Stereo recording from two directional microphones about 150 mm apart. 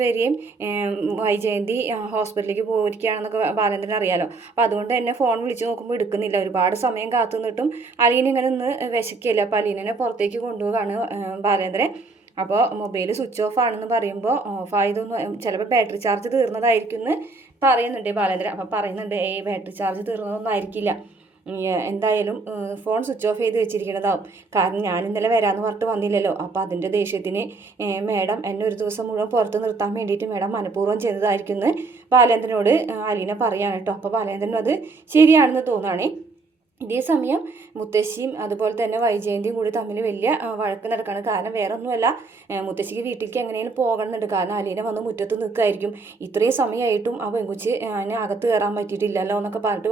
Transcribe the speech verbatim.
വരെയും വൈജയന്തി ഹോസ്പിറ്റലിലേക്ക് പോയിരിക്കുകയാണെന്നൊക്കെ ബാലേന്ദ്രൻ അറിയാലോ. അപ്പോൾ അതുകൊണ്ട് തന്നെ ഫോൺ വിളിച്ച് നോക്കുമ്പോൾ എടുക്കുന്നില്ല. ഒരുപാട് സമയം കാത്തു നിന്നിട്ടും അലീന ഇങ്ങനെ നിന്ന് വിശക്കില്ല. അപ്പോൾ അലീനനെ പുറത്തേക്ക് കൊണ്ടുപോകാണ് ബാലേന്ദ്രൻ. അപ്പോൾ മൊബൈൽ സ്വിച്ച് ഓഫ് ആണെന്ന് പറയുമ്പോൾ ഓഫായതൊന്നും ചിലപ്പോൾ ബാറ്ററി ചാർജ് തീർന്നതായിരിക്കും എന്ന് പറയുന്നുണ്ട് ബാലേന്ദ്രൻ. അപ്പോൾ പറയുന്നുണ്ട് ഏയ് ബാറ്ററി ചാർജ് തീർന്നതൊന്നും ആയിരിക്കില്ല, എന്തായാലും ഫോൺ സ്വിച്ച് ഓഫ് ചെയ്ത് വെച്ചിരിക്കുന്നതാവും. കാരണം ഞാൻ ഇന്നലെ വരാമെന്ന് പറഞ്ഞിട്ട് വന്നില്ലല്ലോ. അപ്പോൾ അതിൻ്റെ ദേഷ്യത്തിന് മേഡം എന്നെ ഒരു ദിവസം മുഴുവൻ പുറത്ത് നിർത്താൻ വേണ്ടിയിട്ട് മേഡം മനഃപൂർവ്വം ചെയ്തതായിരിക്കും എന്ന് ബാലേന്ദ്രനോട് അലീന പറയാണ് കേട്ടോ. അപ്പോൾ ബാലേന്ദ്രനും അത് ശരിയാണെന്ന് തോന്നുകയാണേ. ഇതേ സമയം മുത്തശ്ശിയും അതുപോലെ തന്നെ വൈജയന്തിയും കൂടി തമ്മിൽ വലിയ വഴക്ക് നടക്കുകയാണ്. കാരണം വേറെ ഒന്നുമല്ല, മുത്തശ്ശിക്ക് വീട്ടിലേക്ക് എങ്ങനെയും പോകണമെന്നുണ്ട്. കാരണം അലീന വന്ന് മുറ്റത്ത് നിൽക്കുമായിരിക്കും. ഇത്രയും സമയമായിട്ടും ആ പെൺകുച്ചി അതിനെ അകത്ത് കയറാൻ പറ്റിയിട്ടില്ലല്ലോ എന്നൊക്കെ പറഞ്ഞിട്ട്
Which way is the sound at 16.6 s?
15° right (ahead or behind).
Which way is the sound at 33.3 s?
15° right (ahead or behind).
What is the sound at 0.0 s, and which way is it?
A woman's voice, 15° right (ahead or behind).